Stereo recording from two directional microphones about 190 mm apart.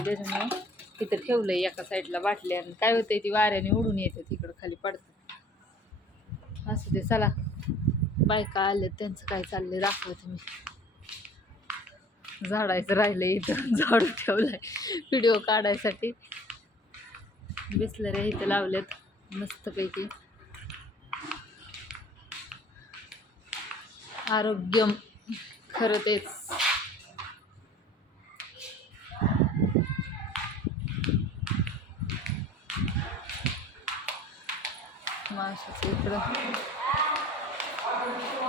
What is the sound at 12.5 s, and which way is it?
Speech, 15° left (ahead or behind).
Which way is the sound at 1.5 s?
Centre (ahead or behind).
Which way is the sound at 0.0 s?
10° left (ahead or behind).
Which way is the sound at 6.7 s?
10° left (ahead or behind).